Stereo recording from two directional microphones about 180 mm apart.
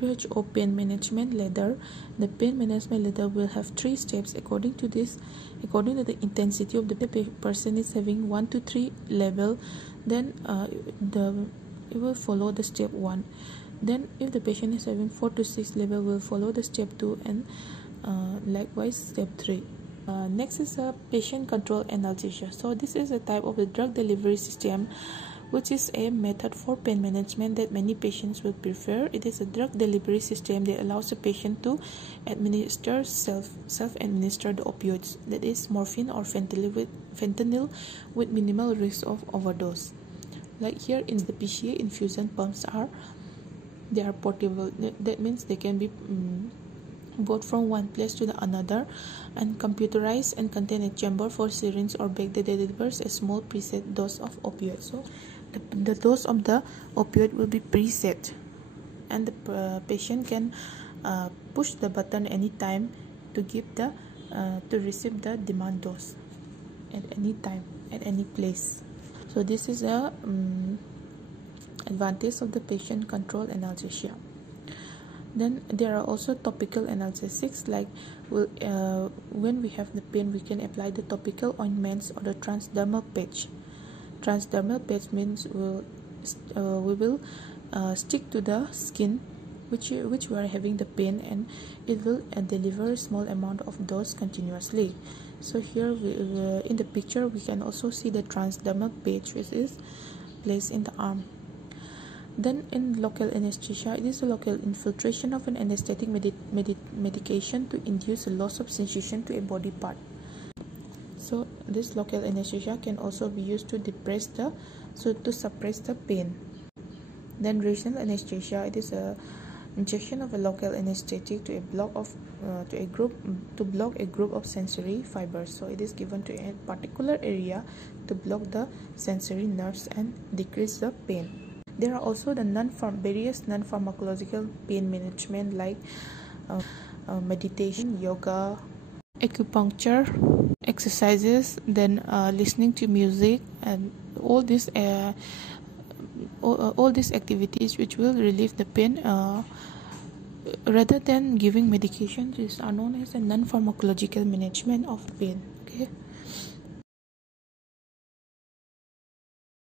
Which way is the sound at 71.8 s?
30° right (ahead or behind).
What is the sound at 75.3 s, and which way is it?
Speech, 30° right (ahead or behind).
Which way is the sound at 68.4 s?
30° right (ahead or behind).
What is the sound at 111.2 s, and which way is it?
A woman's voice, 30° right (ahead or behind).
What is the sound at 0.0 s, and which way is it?
A woman's voice, 25° right (ahead or behind).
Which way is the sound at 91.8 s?
25° right (ahead or behind).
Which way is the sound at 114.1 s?
20° right (ahead or behind).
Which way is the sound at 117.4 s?
15° right (ahead or behind).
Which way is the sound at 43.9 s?
35° right (ahead or behind).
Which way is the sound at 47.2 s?
35° right (ahead or behind).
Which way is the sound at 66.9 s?
30° right (ahead or behind).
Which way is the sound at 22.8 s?
35° right (ahead or behind).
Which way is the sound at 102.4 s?
25° right (ahead or behind).